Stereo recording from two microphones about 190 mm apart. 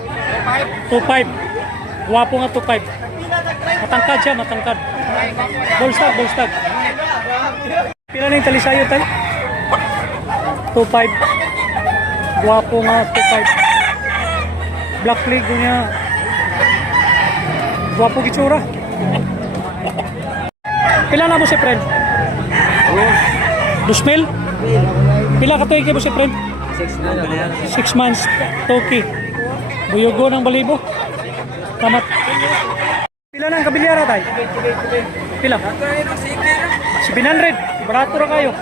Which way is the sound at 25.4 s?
35° left (ahead or behind).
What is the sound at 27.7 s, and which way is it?
Speech, 35° left (ahead or behind).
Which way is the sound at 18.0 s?
15° left (ahead or behind).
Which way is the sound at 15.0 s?
15° left (ahead or behind).